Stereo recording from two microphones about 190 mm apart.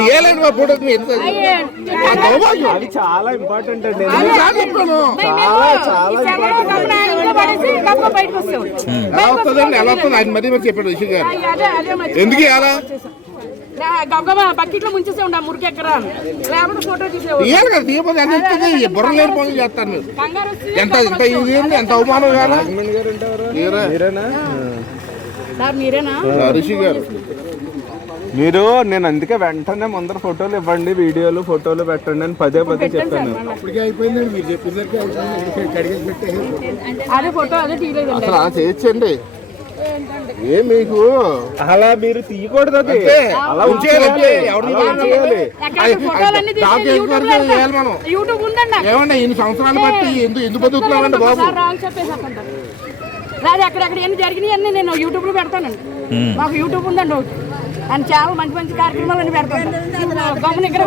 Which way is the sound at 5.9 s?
40° right (ahead or behind).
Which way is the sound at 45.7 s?
45° left (ahead or behind).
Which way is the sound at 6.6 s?
10° right (ahead or behind).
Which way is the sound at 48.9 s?
40° left (ahead or behind).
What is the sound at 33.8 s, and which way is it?
Speech, 30° right (ahead or behind).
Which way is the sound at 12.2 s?
55° left (ahead or behind).